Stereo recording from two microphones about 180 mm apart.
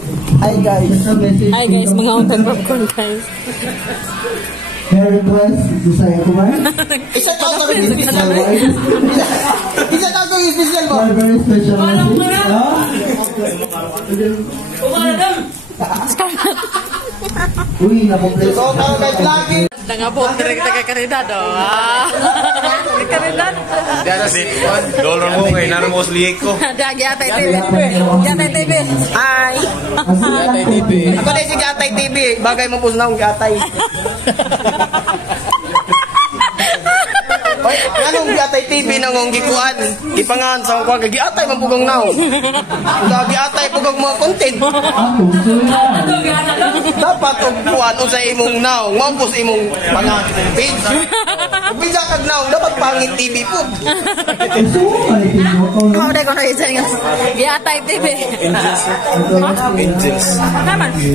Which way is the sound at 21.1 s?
Centre (ahead or behind).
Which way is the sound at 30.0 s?
25° left (ahead or behind).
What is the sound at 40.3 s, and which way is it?
Speech, 15° left (ahead or behind).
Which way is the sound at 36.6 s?
Centre (ahead or behind).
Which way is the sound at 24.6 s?
5° left (ahead or behind).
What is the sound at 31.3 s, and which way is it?
A man's voice, centre (ahead or behind).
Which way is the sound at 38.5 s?
5° right (ahead or behind).